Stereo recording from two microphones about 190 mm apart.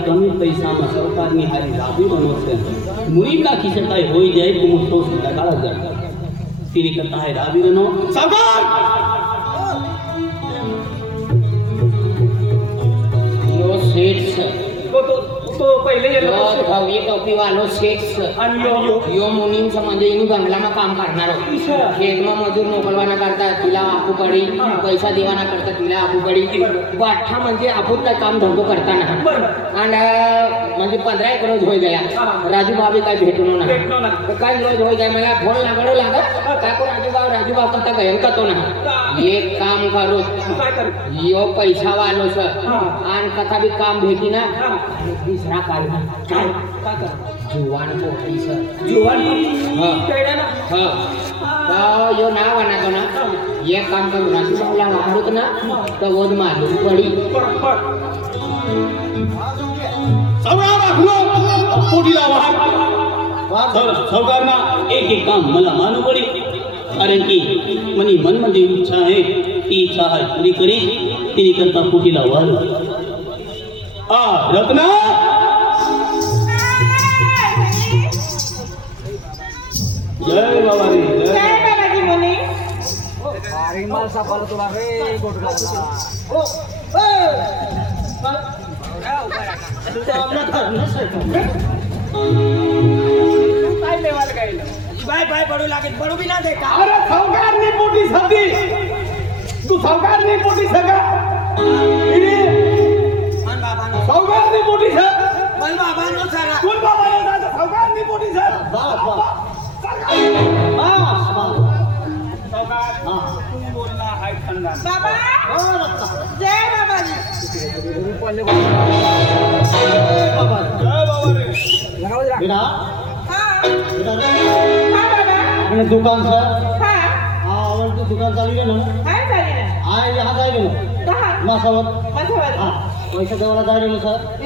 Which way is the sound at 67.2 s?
35° left (ahead or behind).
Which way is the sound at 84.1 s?
35° left (ahead or behind).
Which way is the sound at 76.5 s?
10° left (ahead or behind).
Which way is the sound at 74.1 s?
35° left (ahead or behind).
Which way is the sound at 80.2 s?
35° left (ahead or behind).